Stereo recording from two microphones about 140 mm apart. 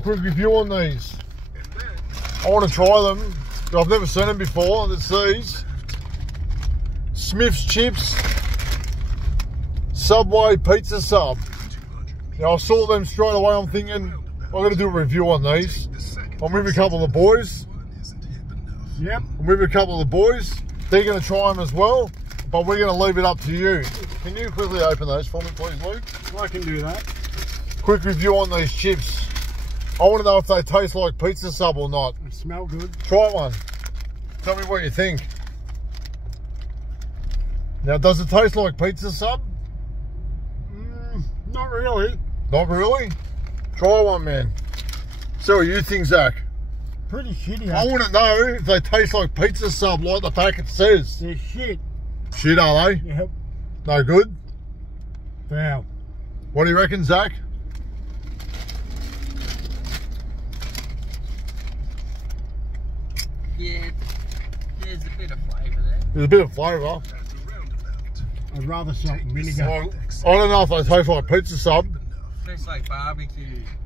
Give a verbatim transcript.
Quick review on these. I want to try them. I've never seen them before. It's these Smith's chips Subway pizza sub. Now I saw them straight away. I'm thinking I'm going to do a review on these. I'm with a couple of the boys. Yep. I'm with a couple of the boys. They're going to try them as well, but we're going to leave it up to you. Can you quickly open those for me, please, Luke? I can do that. Quick review on these chips. I want to know if they taste like pizza sub or not. They smell good. Try one. Tell me what you think. Now, does it taste like pizza sub? Mm, not really. Not really? Try one, man. See what you think, Zach. Pretty shitty. I want to know if they taste like pizza sub like the packet says. They're shit. Shit, are they? Yep. No good? Foul. What do you reckon, Zach? Yeah, there's a bit of flavour there. There's a bit of flavour. I'd rather salt and vinegar. I don't know if they taste like pizza sub. Tastes like barbecue.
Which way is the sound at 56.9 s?
10° left (ahead or behind).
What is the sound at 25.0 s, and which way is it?
Speech, 5° left (ahead or behind).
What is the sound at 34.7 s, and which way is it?
Speech, 10° left (ahead or behind).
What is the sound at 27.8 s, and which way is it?
Speech, 10° left (ahead or behind).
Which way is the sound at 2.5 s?
10° left (ahead or behind).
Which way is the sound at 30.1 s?
15° left (ahead or behind).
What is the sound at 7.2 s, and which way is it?
Speech, 10° left (ahead or behind).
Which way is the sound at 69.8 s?
10° left (ahead or behind).